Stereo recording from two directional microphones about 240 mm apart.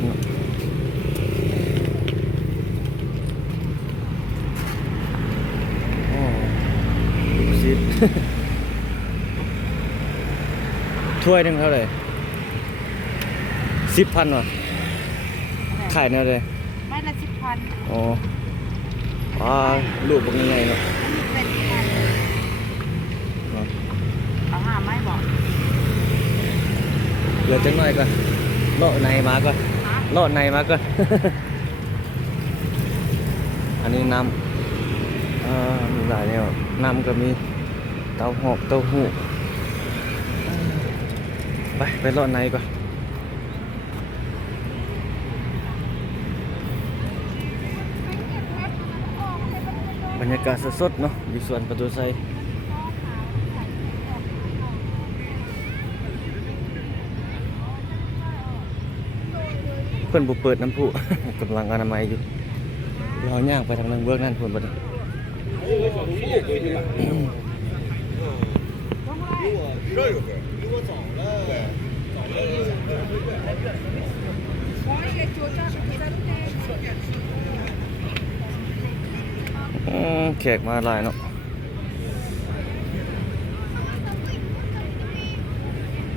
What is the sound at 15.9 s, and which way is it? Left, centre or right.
Speech, left.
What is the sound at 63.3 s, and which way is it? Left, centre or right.
Speech, left.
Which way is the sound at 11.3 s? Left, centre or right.
Left.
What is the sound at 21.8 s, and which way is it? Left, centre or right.
Vehicle, left.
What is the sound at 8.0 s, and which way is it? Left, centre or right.
Speech, centre.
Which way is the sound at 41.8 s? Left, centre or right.
Centre.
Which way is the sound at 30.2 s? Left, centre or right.
Centre.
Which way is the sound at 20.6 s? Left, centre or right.
Left.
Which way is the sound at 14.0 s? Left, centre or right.
Left.